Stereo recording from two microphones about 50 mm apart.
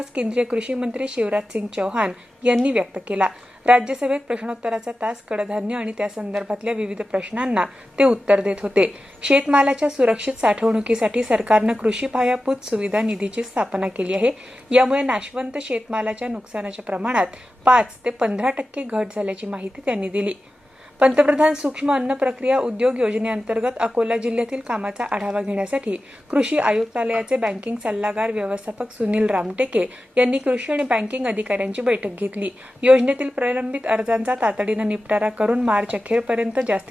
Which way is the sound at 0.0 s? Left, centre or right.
Centre.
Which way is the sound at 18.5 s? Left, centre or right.
Right.